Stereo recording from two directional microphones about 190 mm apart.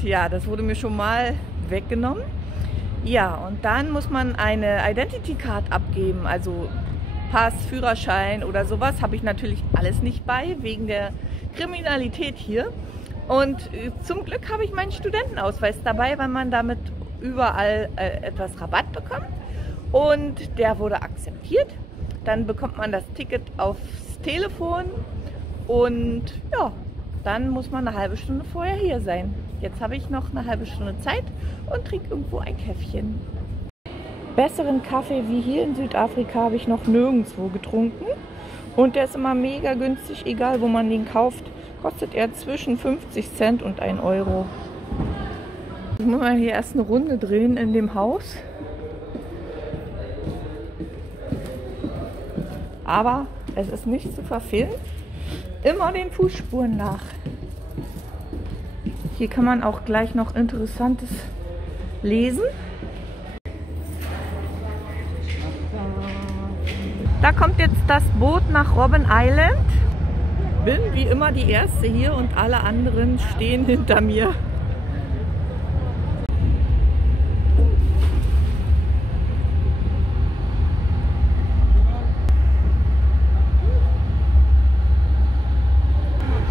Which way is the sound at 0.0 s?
Centre (ahead or behind).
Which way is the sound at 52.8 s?
Centre (ahead or behind).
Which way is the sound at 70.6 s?
20° right (ahead or behind).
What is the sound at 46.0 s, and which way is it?
A woman's voice, centre (ahead or behind).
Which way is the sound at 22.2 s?
Centre (ahead or behind).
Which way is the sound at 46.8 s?
20° right (ahead or behind).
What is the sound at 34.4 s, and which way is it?
Speech, centre (ahead or behind).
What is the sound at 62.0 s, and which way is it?
A woman's voice, centre (ahead or behind).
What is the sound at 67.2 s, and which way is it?
Speech, centre (ahead or behind).